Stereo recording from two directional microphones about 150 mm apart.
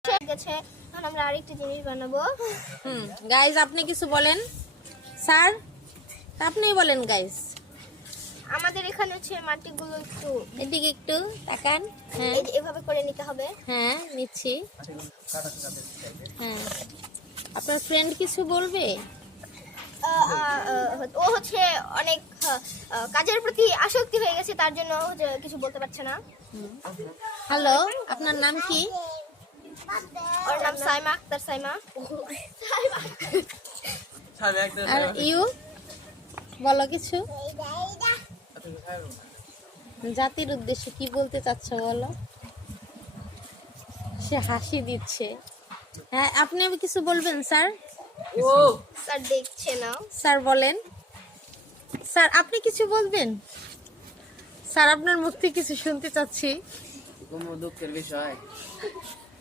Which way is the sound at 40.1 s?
30° left (ahead or behind).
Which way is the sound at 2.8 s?
25° left (ahead or behind).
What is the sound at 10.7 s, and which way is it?
Speech, 30° left (ahead or behind).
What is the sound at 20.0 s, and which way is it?
Speech, 20° left (ahead or behind).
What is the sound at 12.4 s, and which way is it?
A woman's voice, 15° left (ahead or behind).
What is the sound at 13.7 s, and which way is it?
A woman's voice, 25° left (ahead or behind).